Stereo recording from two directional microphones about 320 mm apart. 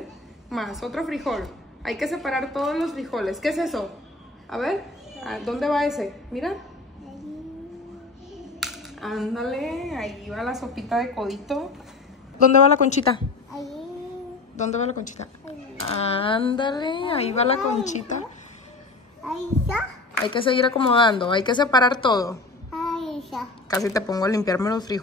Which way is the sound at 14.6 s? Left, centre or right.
Left.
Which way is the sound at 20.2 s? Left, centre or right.
Centre.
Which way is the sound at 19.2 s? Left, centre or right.
Centre.